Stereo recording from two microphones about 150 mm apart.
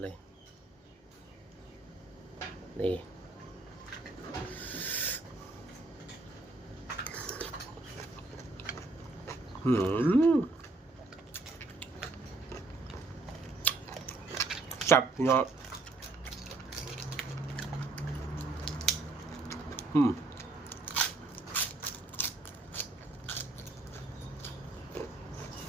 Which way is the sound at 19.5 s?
20° left (ahead or behind).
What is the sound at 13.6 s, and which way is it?
Scissors, 10° left (ahead or behind).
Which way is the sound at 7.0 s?
10° left (ahead or behind).